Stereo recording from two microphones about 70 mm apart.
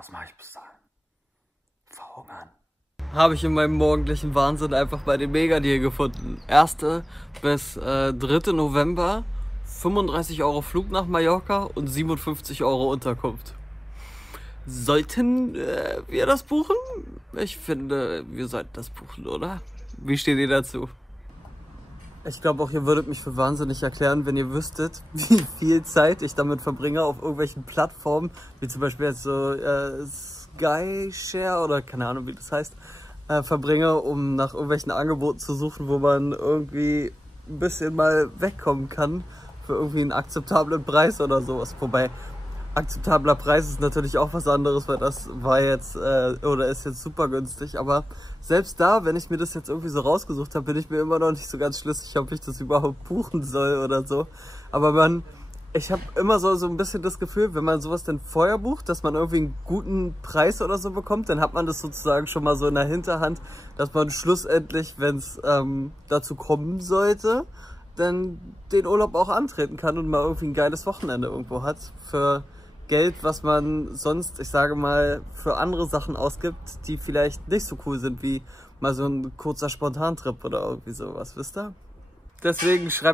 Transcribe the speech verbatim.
Was mache ich bis dahin? Verhungern. Habe ich in meinem morgendlichen Wahnsinn einfach bei dem Megadeal gefunden. erster bis äh, dritter November, fünfunddreißig Euro Flug nach Mallorca und siebenundfünfzig Euro Unterkunft. Sollten äh, wir das buchen? Ich finde, wir sollten das buchen, oder? Wie steht ihr dazu? Ich glaube auch, ihr würdet mich für wahnsinnig erklären, wenn ihr wüsstet, wie viel Zeit ich damit verbringe auf irgendwelchen Plattformen, wie zum Beispiel jetzt so äh, Skyshare oder keine Ahnung, wie das heißt, äh, verbringe, um nach irgendwelchen Angeboten zu suchen, wo man irgendwie ein bisschen mal wegkommen kann für irgendwie einen akzeptablen Preis oder sowas. Wobei, akzeptabler Preis ist natürlich auch was anderes, weil das war jetzt, äh, oder ist jetzt super günstig, aber selbst da, wenn ich mir das jetzt irgendwie so rausgesucht habe, bin ich mir immer noch nicht so ganz schlüssig, ob ich das überhaupt buchen soll oder so. Aber man, ich habe immer so, so ein bisschen das Gefühl, wenn man sowas denn vorher bucht, dass man irgendwie einen guten Preis oder so bekommt, dann hat man das sozusagen schon mal so in der Hinterhand, dass man schlussendlich, wenn es ähm, dazu kommen sollte, dann den Urlaub auch antreten kann und mal irgendwie ein geiles Wochenende irgendwo hat für Geld, was man sonst, ich sage mal, für andere Sachen ausgibt, die vielleicht nicht so cool sind, wie mal so ein kurzer Spontantrip oder irgendwie sowas, wisst ihr? Deswegen schreibt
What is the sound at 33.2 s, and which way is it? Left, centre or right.
A man's voice, right.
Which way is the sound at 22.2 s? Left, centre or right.
Right.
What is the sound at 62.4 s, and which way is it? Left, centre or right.
Speech, right.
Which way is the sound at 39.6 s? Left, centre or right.
Right.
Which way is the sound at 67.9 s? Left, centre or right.
Right.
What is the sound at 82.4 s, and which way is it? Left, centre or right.
Speech, right.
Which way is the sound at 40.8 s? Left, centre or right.
Right.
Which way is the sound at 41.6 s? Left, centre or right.
Right.